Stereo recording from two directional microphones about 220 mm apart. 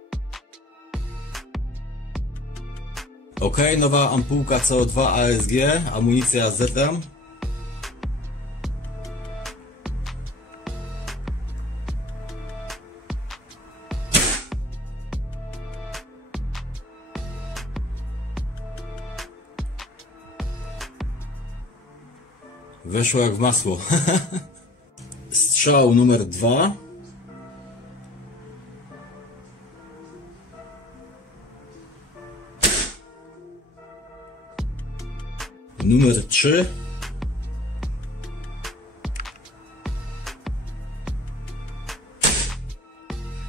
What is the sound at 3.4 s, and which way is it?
A man's voice, 35° left (ahead or behind).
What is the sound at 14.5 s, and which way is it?
Music, centre (ahead or behind).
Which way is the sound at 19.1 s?
Centre (ahead or behind).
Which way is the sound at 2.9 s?
Centre (ahead or behind).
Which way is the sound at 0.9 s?
Centre (ahead or behind).